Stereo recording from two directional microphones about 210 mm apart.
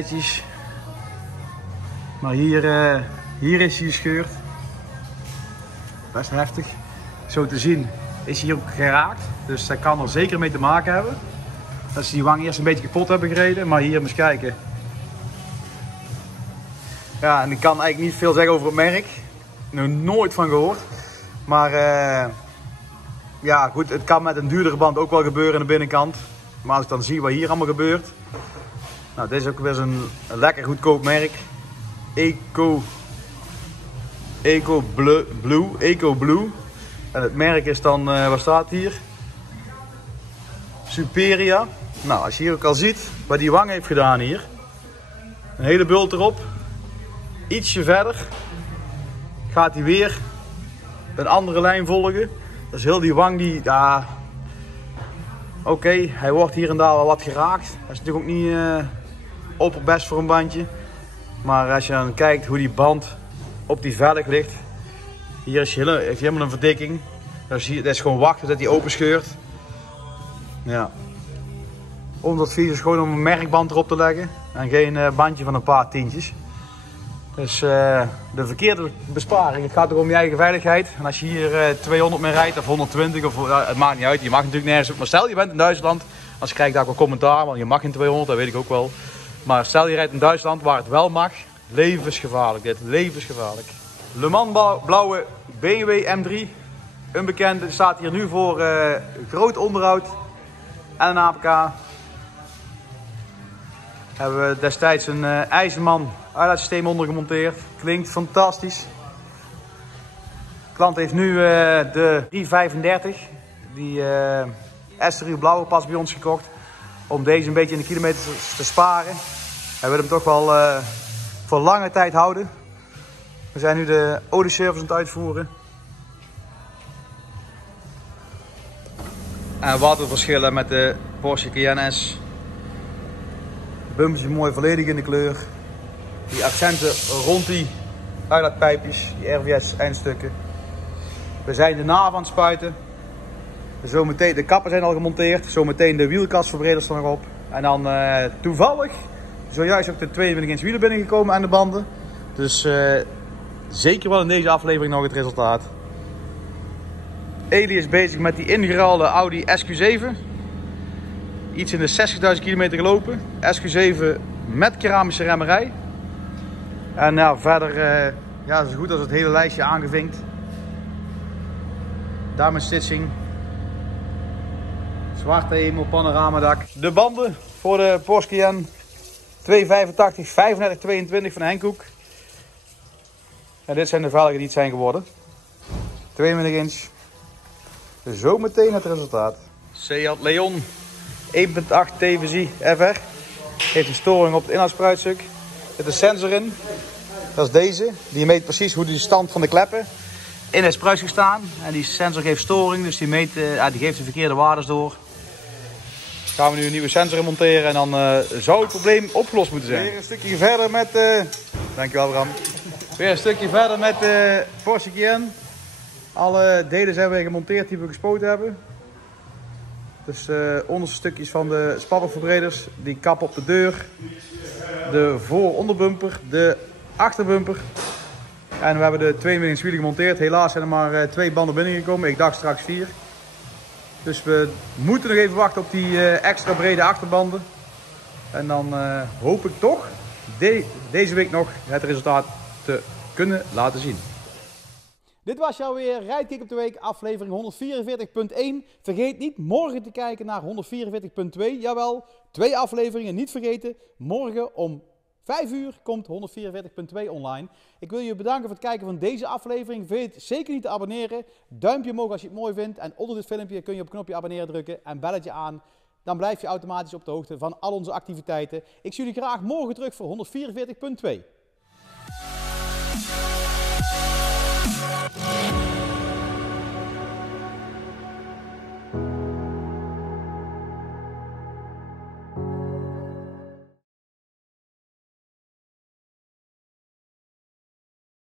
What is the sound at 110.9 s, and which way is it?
A man's voice, 10° right (ahead or behind).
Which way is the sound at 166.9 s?
10° right (ahead or behind).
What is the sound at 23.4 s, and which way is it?
A man's voice, 15° right (ahead or behind).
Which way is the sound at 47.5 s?
5° right (ahead or behind).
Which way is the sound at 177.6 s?
5° right (ahead or behind).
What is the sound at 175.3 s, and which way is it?
A man's voice, 20° right (ahead or behind).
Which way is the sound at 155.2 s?
15° right (ahead or behind).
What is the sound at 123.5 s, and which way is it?
A man's voice, 15° right (ahead or behind).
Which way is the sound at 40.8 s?
Centre (ahead or behind).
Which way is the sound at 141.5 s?
10° right (ahead or behind).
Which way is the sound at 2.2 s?
10° right (ahead or behind).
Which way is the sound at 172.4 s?
20° right (ahead or behind).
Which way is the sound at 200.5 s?
5° right (ahead or behind).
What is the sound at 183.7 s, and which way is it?
A man's voice, 10° right (ahead or behind).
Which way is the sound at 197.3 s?
15° right (ahead or behind).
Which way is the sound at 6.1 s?
10° right (ahead or behind).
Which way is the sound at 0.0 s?
10° right (ahead or behind).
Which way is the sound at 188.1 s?
15° right (ahead or behind).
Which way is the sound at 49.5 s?
5° right (ahead or behind).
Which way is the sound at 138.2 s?
10° right (ahead or behind).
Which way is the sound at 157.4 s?
10° right (ahead or behind).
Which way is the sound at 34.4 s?
5° right (ahead or behind).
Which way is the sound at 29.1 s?
10° right (ahead or behind).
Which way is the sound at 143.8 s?
15° right (ahead or behind).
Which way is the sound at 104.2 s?
10° right (ahead or behind).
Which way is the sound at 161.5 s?
5° right (ahead or behind).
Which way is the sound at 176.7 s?
5° right (ahead or behind).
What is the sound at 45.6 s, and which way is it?
A man's voice, 5° right (ahead or behind).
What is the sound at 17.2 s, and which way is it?
Speech, 10° right (ahead or behind).